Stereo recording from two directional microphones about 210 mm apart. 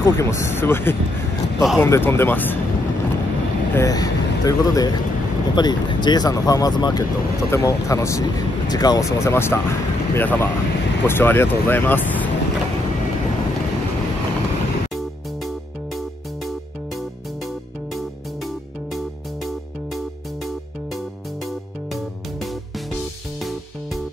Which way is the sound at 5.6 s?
20° left (ahead or behind).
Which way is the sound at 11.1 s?
10° left (ahead or behind).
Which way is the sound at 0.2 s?
10° left (ahead or behind).